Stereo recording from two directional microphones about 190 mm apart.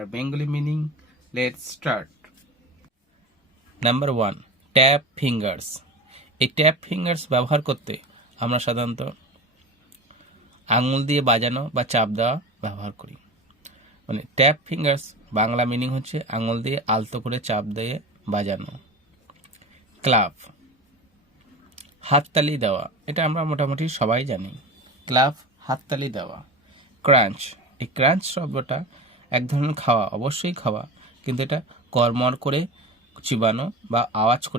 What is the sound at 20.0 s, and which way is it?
Speech, 35° right (ahead or behind).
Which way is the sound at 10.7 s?
35° right (ahead or behind).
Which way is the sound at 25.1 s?
20° right (ahead or behind).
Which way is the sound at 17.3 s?
35° right (ahead or behind).